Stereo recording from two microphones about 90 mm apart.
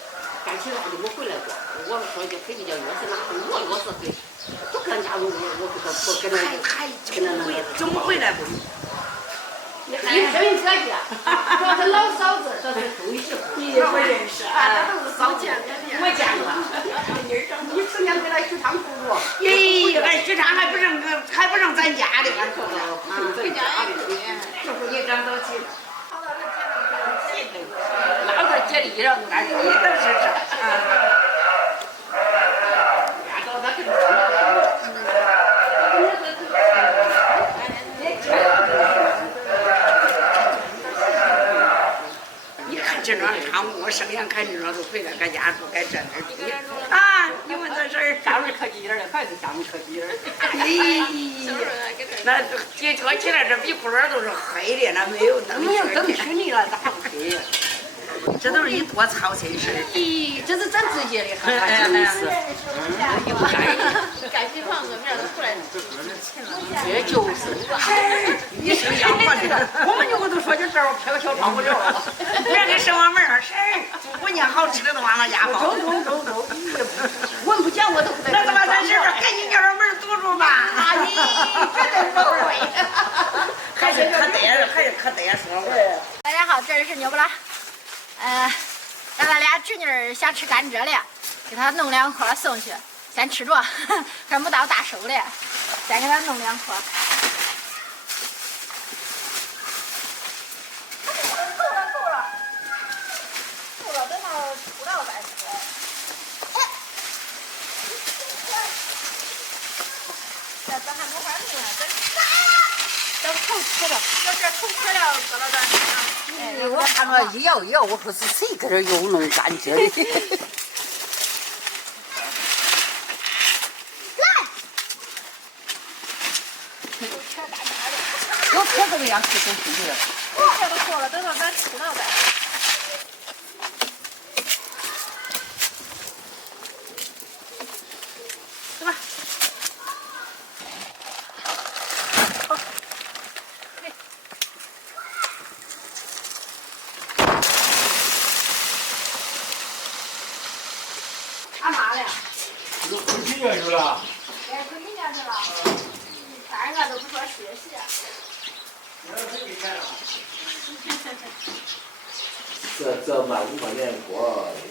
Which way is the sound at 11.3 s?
Centre (ahead or behind).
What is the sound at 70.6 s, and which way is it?
Speech, 10° left (ahead or behind).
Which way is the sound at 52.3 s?
Centre (ahead or behind).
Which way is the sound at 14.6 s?
Centre (ahead or behind).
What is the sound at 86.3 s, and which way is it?
Sizzle, centre (ahead or behind).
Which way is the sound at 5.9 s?
Centre (ahead or behind).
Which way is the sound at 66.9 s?
5° left (ahead or behind).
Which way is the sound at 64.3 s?
15° left (ahead or behind).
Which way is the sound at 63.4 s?
5° left (ahead or behind).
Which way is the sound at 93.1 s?
Centre (ahead or behind).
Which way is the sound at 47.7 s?
5° left (ahead or behind).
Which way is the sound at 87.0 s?
Centre (ahead or behind).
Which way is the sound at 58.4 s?
10° left (ahead or behind).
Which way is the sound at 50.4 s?
Centre (ahead or behind).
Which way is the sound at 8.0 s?
Centre (ahead or behind).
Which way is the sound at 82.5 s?
10° left (ahead or behind).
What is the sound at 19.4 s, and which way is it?
A man's voice, centre (ahead or behind).